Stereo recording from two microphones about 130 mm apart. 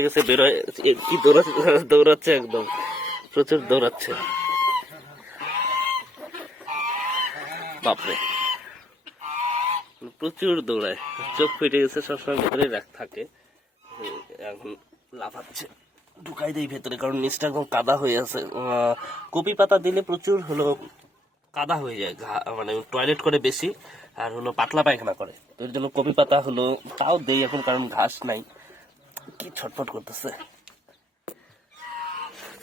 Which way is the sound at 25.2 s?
30° right (ahead or behind).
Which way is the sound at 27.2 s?
30° right (ahead or behind).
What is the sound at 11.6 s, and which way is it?
Speech, 15° right (ahead or behind).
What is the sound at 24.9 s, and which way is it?
Speech, 20° right (ahead or behind).